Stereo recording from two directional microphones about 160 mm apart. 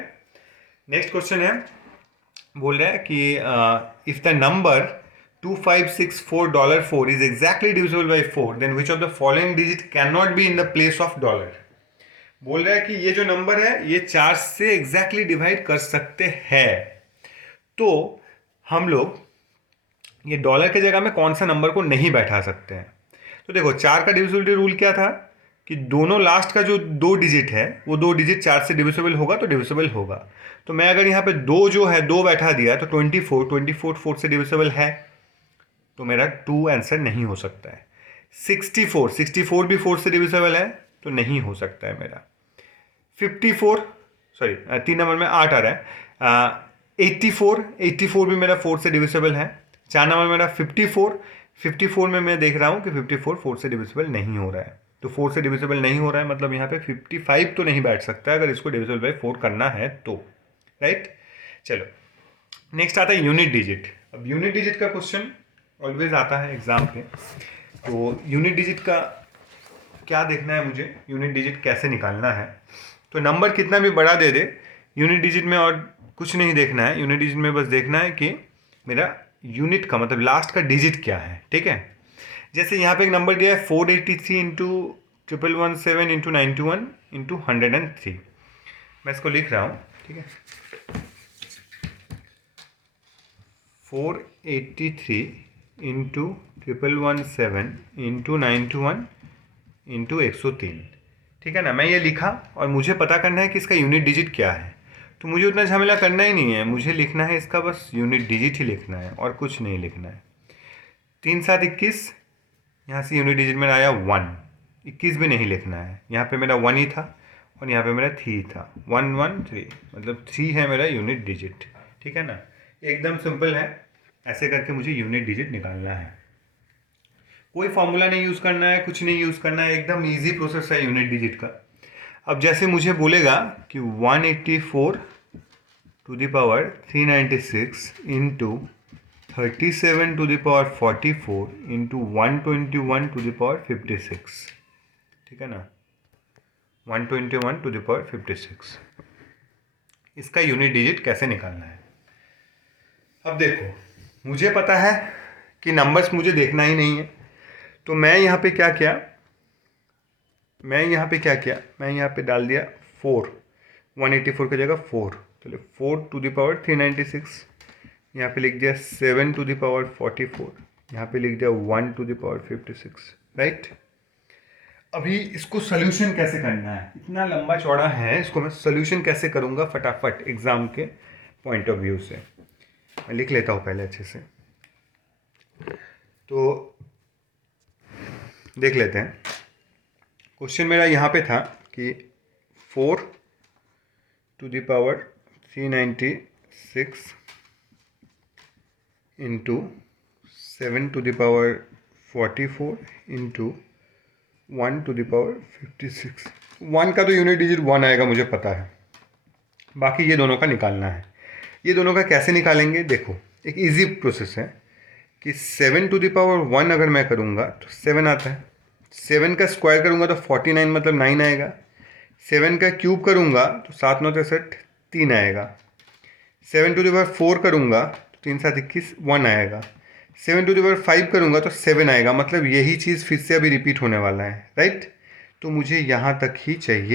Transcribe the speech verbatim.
Next question है, बोल रहा है कि if the number two five six four dollar four is exactly divisible by four then which of the following digit can not be in the place of dollar. बोल रहा है कि ये जो नंबर है ये चार से एग्जैक्टली डिवाइड कर सकते हैं, तो हम लोग ये डॉलर के जगह में कौन सा नंबर को नहीं बैठा सकते हैं। तो देखो चार का डिविजिबिलिटी रूल क्या था कि दोनों लास्ट का जो दो डिजिट है वो दो डिजिट चार से डिविजिबल होगा तो डिविजिबल होगा। तो मैं अगर यहाँ पे दो जो है दो बैठा दिया तो twenty four twenty four four से डिविजिबल है, तो मेरा टू आंसर नहीं हो सकता है। सिक्सटी फोर सिक्सटी फोर भी फोर से डिविजिबल है तो नहीं हो सकता है मेरा। फिफ्टी फोर सॉरी तीन नंबर में आठ आ रहा है। एट्टी फोर एट्टी फोर भी मेरा फोर से डिविजिबल है। चार नंबर मेरा फिफ्टी फोर फिफ्टी फोर में मैं देख रहा हूँ कि फिफ्टी फोर फोर से डिविजिबल नहीं हो रहा है, तो फोर से डिविजिबल नहीं हो रहा है मतलब यहाँ पे फिफ्टी फाइव तो नहीं बैठ सकता अगर इसको डिविजिबल बाई फोर करना है तो, राइट। चलो नेक्स्ट आता है यूनिट डिजिट। अब यूनिट डिजिट का क्वेश्चन ऑलवेज आता है एग्जाम पे, तो यूनिट डिजिट का क्या देखना है मुझे, यूनिट डिजिट कैसे निकालना है। तो नंबर कितना भी बड़ा दे दे यूनिट डिजिट में और कुछ नहीं देखना है, यूनिट डिजिट में बस देखना है कि मेरा यूनिट का मतलब लास्ट का डिजिट क्या है, ठीक है। जैसे यहाँ पे एक नंबर दिया है four eighty three into triple one seven into ninety one into hundred and three, मैं इसको लिख रहा हूँ, ठीक है। Four eighty three into triple one seven into ninety one into एक सौ तीन, ठीक है ना। मैं ये लिखा और मुझे पता करना है कि इसका यूनिट डिजिट क्या है, तो मुझे उतना झमेला करना ही नहीं है, मुझे लिखना है इसका बस यूनिट डिजिट ही लिखना है और कुछ नहीं लिखना है। तीन सात इक्कीस, यहाँ से यूनिट डिजिट मेरा आया वन, इक्कीस भी नहीं लिखना है, यहाँ पे मेरा वन ही था और यहाँ पे मेरा थ्री था, वन वन थ्री मतलब थ्री है मेरा यूनिट डिजिट, ठीक है ना। एकदम सिंपल है, ऐसे करके मुझे यूनिट डिजिट निकालना है। कोई फॉर्मूला नहीं यूज़ करना है, कुछ नहीं यूज़ करना है, एकदम ईजी प्रोसेस है यूनिट डिजिट का। अब जैसे मुझे बोलेगा कि one eighty four to the power three ninety six into thirty seven to the power forty four into one twenty one two the power fifty six, ठीक है ना, one twenty one two the power fifty six, इसका unit digit कैसे निकालना है। अब देखो मुझे पता है कि नंबर्स मुझे देखना ही नहीं है, तो मैं यहाँ पे क्या किया मैं यहाँ पे क्या किया मैं यहाँ पे डाल दिया फोर, वन एट्टी फोर की जगह फोर, चलो four to the power three ninety six, यहाँ पे लिख दिया seven to the power forty four, यहाँ पे लिख दिया one two the power fifty six, right. अभी इसको सोल्यूशन कैसे करना है, इतना लंबा चौड़ा है, इसको मैं सोल्यूशन कैसे करूँगा फटाफट एग्ज़ाम के पॉइंट ऑफ व्यू से। मैं लिख लेता हूँ पहले अच्छे से, तो देख लेते हैं। क्वेश्चन मेरा यहाँ पे था कि four to the power three ninety six into seven to the power forty four into one two the power fifty six. One का तो यूनिट डिजिट वन आएगा मुझे पता है, बाकी ये दोनों का निकालना है। ये दोनों का कैसे निकालेंगे, देखो एक इजी प्रोसेस है कि seven to the power one अगर मैं करूँगा तो सेवन आता है, सेवन का स्क्वायर करूँगा तो फोर्टी नाइन मतलब नाइन आएगा, सेवन का क्यूब करूँगा तो सात नौ तिरसठ तीन आएगा, seven to the power four करूँगा तो तीन सात इक्कीस वन आएगा, seven to the power five करूँगा तो सेवन आएगा, मतलब यही चीज़ फिर से अभी रिपीट होने वाला है, राइट। तो मुझे यहाँ तक ही चाहिए।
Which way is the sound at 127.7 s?
90° right.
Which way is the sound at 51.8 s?
50° right (ahead or behind).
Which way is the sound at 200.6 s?
15° right (ahead or behind).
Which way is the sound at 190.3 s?
30° right (ahead or behind).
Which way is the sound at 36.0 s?
55° right (ahead or behind).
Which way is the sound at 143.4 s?
40° right (ahead or behind).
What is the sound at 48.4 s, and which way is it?
Speech, 50° right (ahead or behind).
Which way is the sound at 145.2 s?
40° right (ahead or behind).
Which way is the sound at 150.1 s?
25° right (ahead or behind).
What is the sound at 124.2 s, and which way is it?
A man's voice, 65° right (ahead or behind).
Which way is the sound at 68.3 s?
60° right (ahead or behind).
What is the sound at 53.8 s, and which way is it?
Speech, 45° right (ahead or behind).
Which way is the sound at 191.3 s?
20° right (ahead or behind).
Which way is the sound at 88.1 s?
40° right (ahead or behind).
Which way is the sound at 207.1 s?
20° right (ahead or behind).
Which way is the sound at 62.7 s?
55° right (ahead or behind).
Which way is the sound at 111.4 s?
40° right (ahead or behind).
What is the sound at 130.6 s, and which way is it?
A man's voice, 50° right (ahead or behind).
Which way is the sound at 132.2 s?
45° right (ahead or behind).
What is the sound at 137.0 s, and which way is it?
A man's voice, 45° right (ahead or behind).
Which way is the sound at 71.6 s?
35° right (ahead or behind).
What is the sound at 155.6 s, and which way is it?
Speech, 20° right (ahead or behind).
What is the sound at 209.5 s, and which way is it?
Speech, 75° right (ahead or behind).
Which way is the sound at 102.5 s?
45° right (ahead or behind).